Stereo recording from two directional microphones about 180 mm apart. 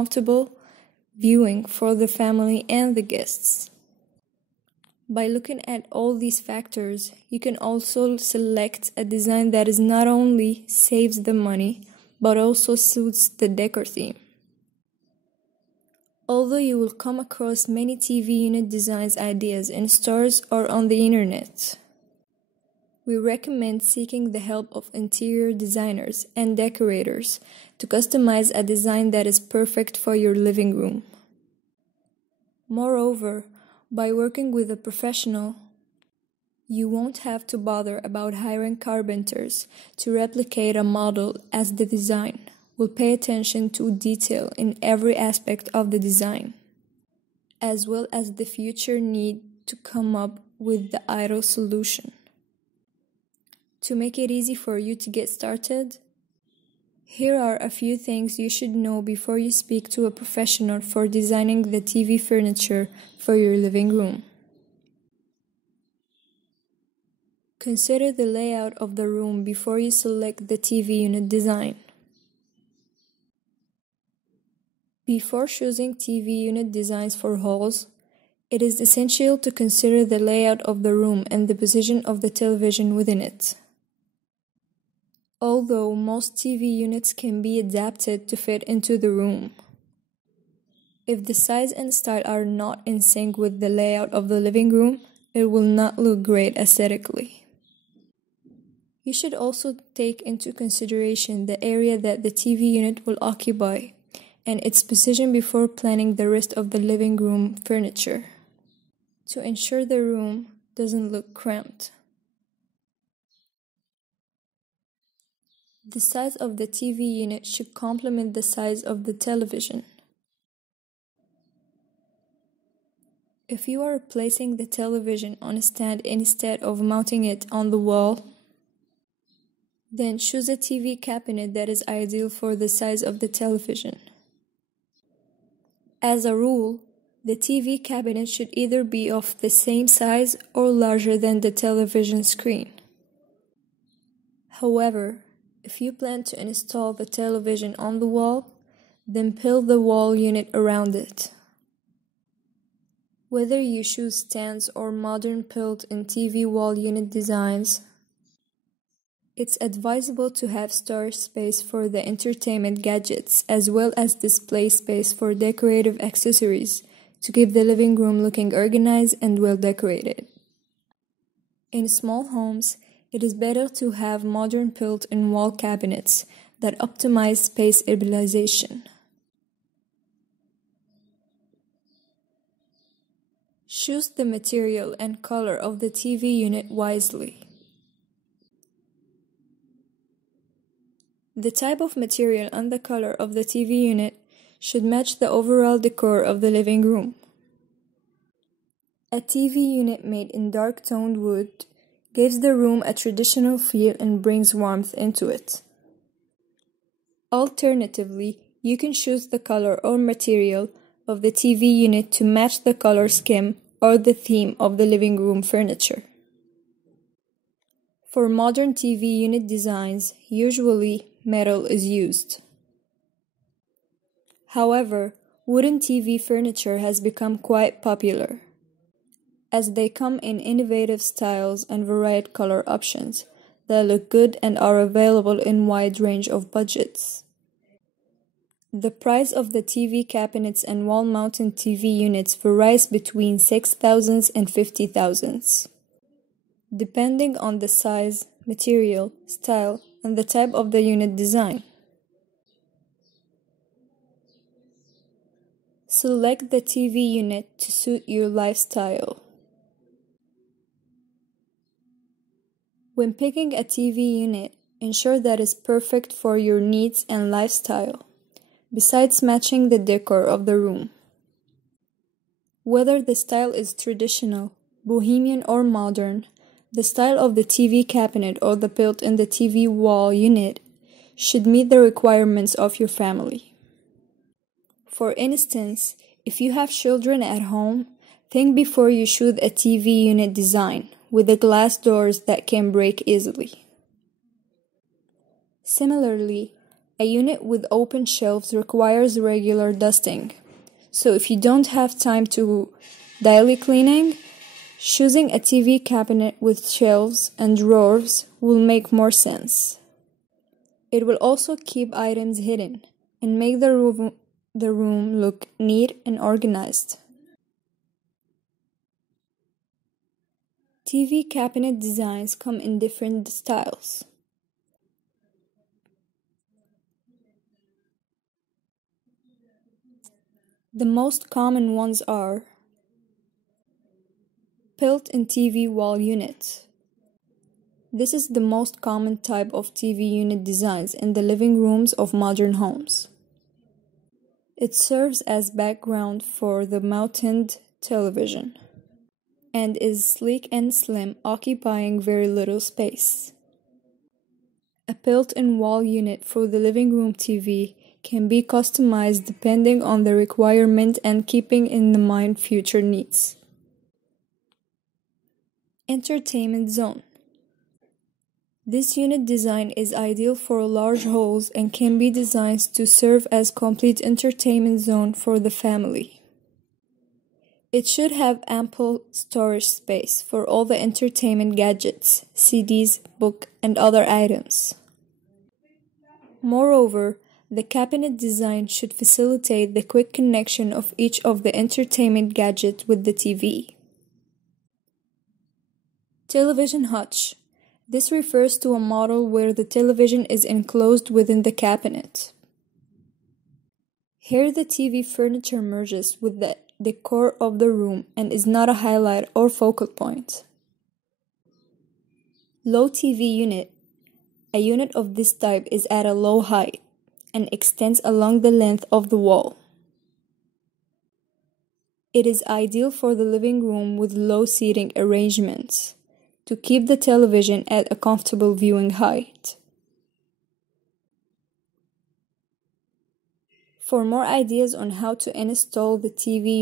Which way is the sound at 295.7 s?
25° right (ahead or behind).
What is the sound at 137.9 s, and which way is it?
A woman's voice, 30° right (ahead or behind).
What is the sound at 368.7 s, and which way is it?
A woman's voice, 35° right (ahead or behind).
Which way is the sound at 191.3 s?
30° right (ahead or behind).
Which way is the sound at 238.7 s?
30° right (ahead or behind).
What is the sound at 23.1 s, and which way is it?
A woman's voice, 35° right (ahead or behind).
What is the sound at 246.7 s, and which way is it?
A woman's voice, 30° right (ahead or behind).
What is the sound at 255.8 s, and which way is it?
Speech, 25° right (ahead or behind).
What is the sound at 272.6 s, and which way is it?
Speech, 25° right (ahead or behind).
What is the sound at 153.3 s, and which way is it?
Speech, 20° right (ahead or behind).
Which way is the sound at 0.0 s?
30° right (ahead or behind).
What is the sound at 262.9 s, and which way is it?
Speech, 25° right (ahead or behind).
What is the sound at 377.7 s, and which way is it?
A woman's voice, 30° right (ahead or behind).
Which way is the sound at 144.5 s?
30° right (ahead or behind).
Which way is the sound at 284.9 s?
25° right (ahead or behind).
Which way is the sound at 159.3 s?
25° right (ahead or behind).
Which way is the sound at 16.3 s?
30° right (ahead or behind).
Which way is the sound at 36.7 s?
25° right (ahead or behind).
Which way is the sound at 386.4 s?
30° right (ahead or behind).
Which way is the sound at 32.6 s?
25° right (ahead or behind).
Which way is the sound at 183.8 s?
25° right (ahead or behind).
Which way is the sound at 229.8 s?
25° right (ahead or behind).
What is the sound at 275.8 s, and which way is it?
A woman's voice, 25° right (ahead or behind).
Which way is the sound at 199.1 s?
15° right (ahead or behind).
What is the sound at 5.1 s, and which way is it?
A woman's voice, 35° right (ahead or behind).